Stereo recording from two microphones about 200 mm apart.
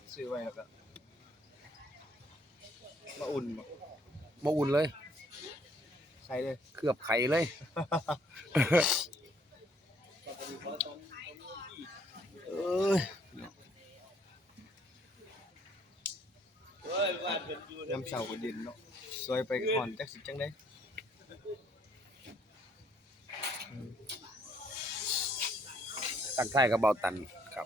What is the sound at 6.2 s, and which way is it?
Speech, 5° left (ahead or behind).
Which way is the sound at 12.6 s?
Centre (ahead or behind).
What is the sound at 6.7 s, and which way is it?
Speech, 15° right (ahead or behind).